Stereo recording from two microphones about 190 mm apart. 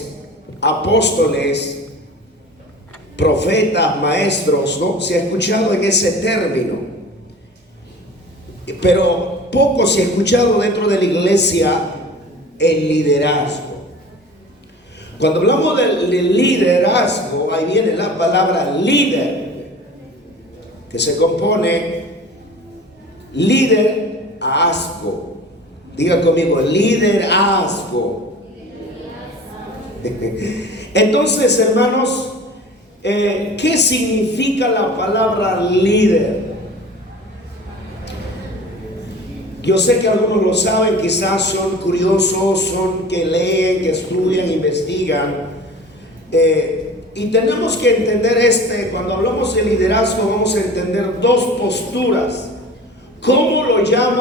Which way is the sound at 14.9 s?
65° left (ahead or behind).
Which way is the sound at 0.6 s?
65° left (ahead or behind).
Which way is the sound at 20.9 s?
65° left (ahead or behind).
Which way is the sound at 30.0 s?
65° left (ahead or behind).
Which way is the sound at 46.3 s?
65° left (ahead or behind).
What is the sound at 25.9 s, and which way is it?
A man's voice, 65° left (ahead or behind).